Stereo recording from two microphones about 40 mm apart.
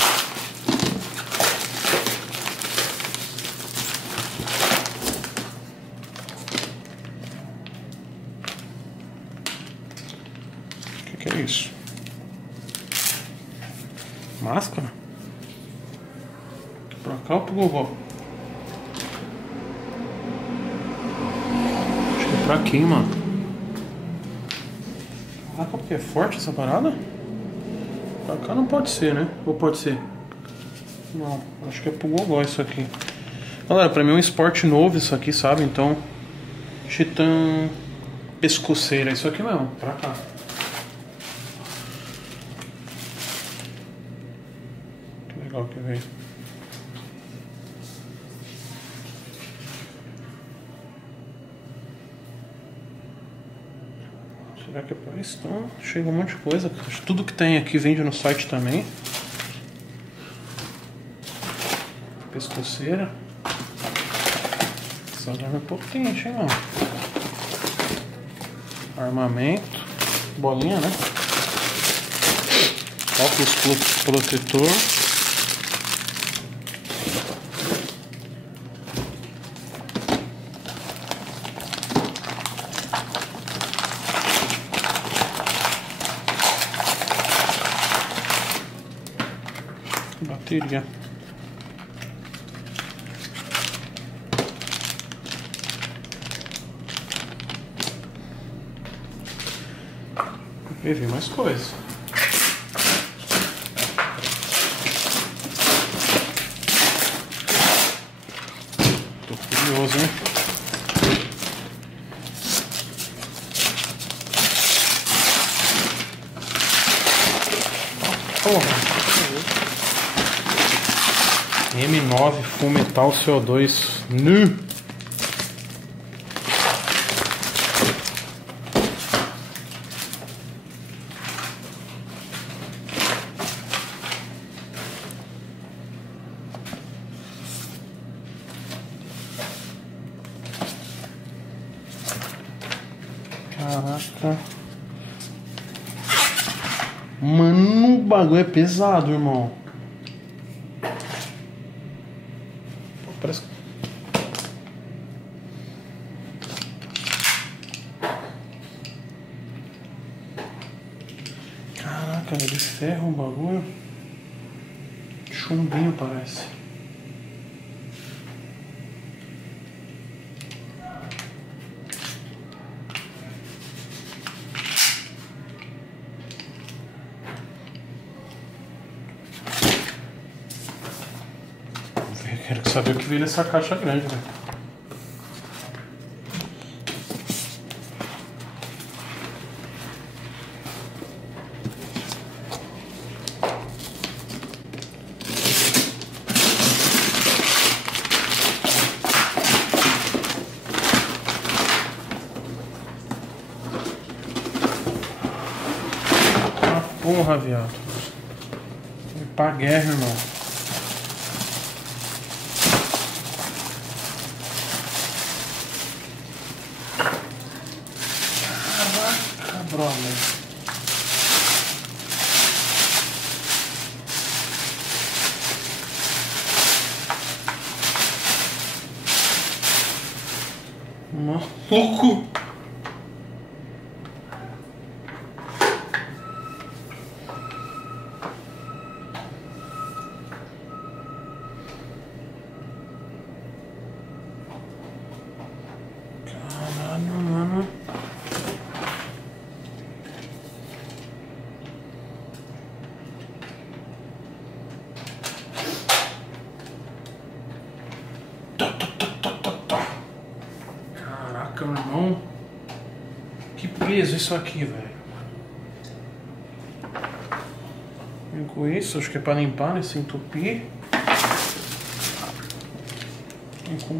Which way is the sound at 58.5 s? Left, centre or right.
Centre.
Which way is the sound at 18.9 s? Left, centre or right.
Centre.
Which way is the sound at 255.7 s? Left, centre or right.
Centre.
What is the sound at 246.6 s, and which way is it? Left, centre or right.
Vehicle, centre.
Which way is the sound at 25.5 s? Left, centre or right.
Centre.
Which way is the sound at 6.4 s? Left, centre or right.
Centre.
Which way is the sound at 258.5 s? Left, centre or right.
Centre.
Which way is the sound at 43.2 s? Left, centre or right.
Centre.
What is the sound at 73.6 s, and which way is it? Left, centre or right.
Crumpling, centre.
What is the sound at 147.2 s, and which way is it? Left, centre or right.
A man's voice, left.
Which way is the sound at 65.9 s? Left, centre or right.
Left.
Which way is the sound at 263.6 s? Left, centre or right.
Centre.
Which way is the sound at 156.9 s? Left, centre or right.
Centre.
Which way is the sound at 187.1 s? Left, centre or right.
Centre.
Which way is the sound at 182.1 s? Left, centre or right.
Centre.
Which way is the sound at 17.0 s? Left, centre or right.
Centre.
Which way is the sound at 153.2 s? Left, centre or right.
Centre.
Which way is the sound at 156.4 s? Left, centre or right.
Centre.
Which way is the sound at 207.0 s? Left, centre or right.
Centre.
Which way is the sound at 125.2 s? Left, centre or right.
Centre.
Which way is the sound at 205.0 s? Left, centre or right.
Centre.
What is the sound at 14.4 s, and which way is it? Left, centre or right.
Speech, centre.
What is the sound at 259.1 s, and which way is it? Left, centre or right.
Hammer, centre.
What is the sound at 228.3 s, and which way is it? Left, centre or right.
Rub, centre.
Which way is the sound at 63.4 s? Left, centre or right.
Centre.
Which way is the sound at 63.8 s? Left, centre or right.
Centre.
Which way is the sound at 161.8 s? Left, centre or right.
Centre.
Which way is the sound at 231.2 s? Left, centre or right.
Centre.